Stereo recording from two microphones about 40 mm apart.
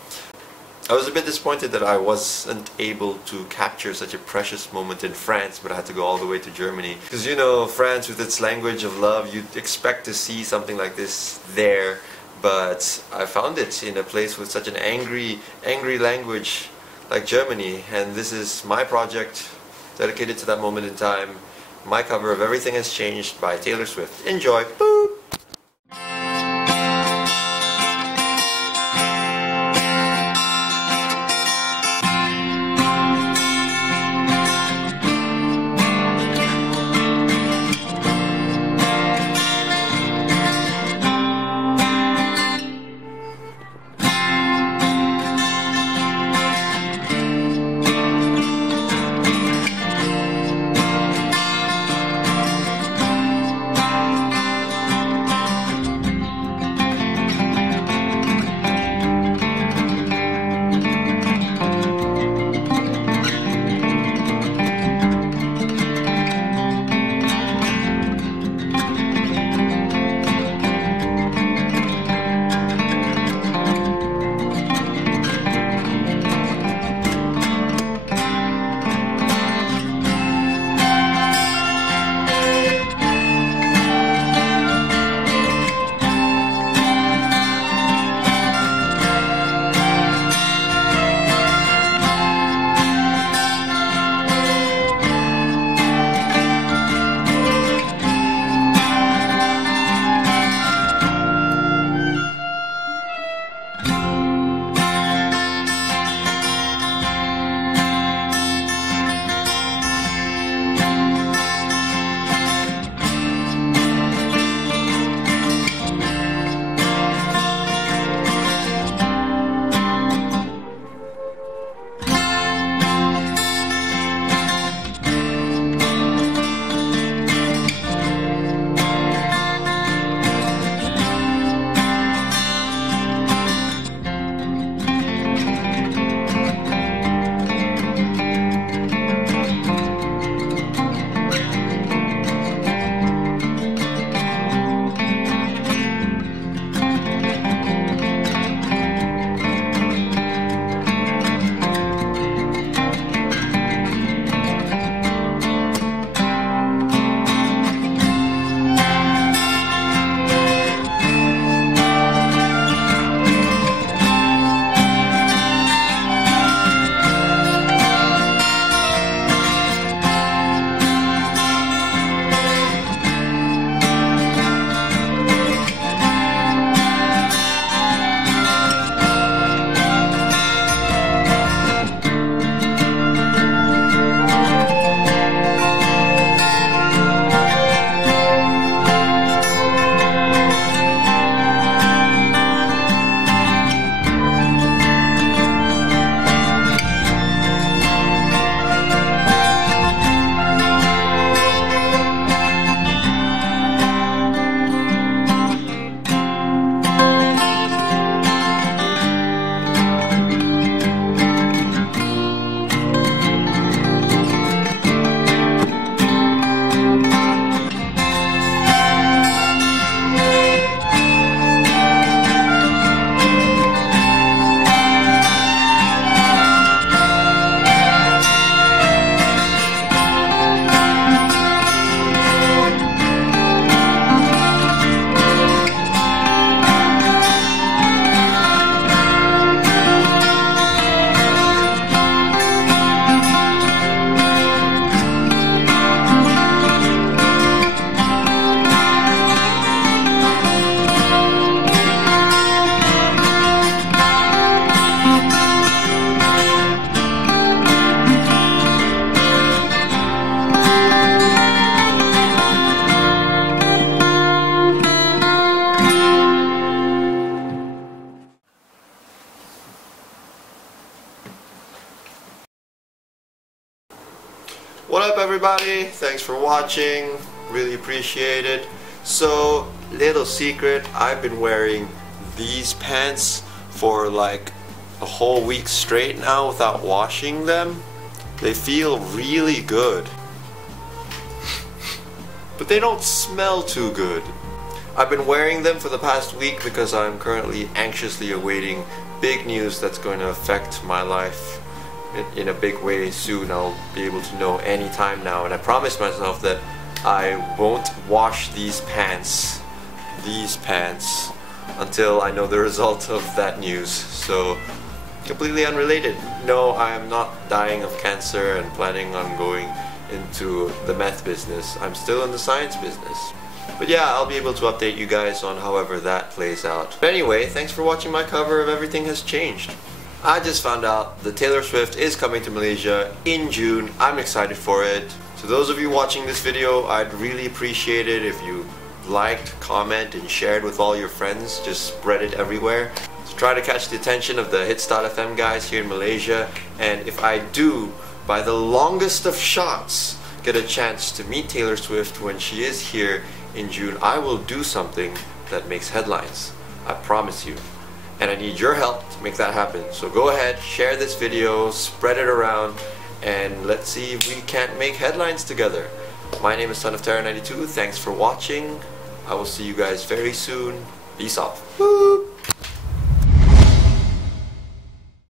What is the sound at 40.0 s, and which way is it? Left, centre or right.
Music, left.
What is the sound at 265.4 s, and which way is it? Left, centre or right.
Music, left.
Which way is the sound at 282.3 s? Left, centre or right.
Centre.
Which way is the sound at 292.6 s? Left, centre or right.
Centre.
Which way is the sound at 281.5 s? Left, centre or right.
Centre.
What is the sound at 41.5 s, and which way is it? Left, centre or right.
Music, centre.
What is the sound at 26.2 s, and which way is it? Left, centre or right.
Music, left.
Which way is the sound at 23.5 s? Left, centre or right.
Centre.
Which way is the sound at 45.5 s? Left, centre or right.
Left.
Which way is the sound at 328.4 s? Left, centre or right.
Centre.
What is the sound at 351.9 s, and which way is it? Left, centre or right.
Speech, centre.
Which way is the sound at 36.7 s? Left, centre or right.
Left.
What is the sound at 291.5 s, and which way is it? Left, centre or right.
Breathing, centre.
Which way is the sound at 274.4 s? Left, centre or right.
Centre.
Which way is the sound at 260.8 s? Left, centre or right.
Left.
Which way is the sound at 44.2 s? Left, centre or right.
Left.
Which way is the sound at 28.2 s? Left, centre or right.
Left.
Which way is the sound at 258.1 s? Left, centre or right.
Left.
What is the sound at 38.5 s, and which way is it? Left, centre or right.
Music, left.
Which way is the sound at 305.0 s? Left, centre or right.
Centre.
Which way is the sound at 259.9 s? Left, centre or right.
Left.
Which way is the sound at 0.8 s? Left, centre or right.
Centre.